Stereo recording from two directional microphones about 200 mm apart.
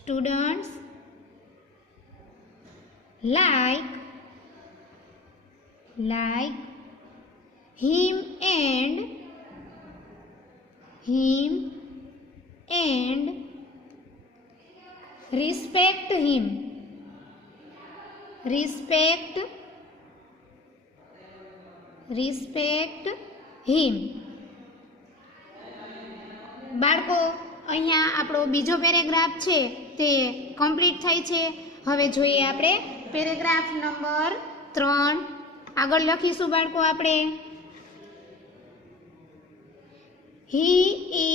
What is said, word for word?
Students, like like him and him and respect him respect respect him. બાળકો, અહીંયા આપણો બીજો પેરેગ્રાફ છે તે કમ્પ્લીટ થાય છે. હવે જોઈએ આપણે પેરેગ્રાફ નંબર ત્રણ. આગળ લખીશું બાળકો આપણે. He is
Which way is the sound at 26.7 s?
30° left (ahead or behind).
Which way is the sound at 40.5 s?
40° left (ahead or behind).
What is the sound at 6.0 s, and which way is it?
Child singing, 35° left (ahead or behind).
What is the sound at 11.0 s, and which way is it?
Child singing, 40° left (ahead or behind).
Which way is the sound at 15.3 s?
30° left (ahead or behind).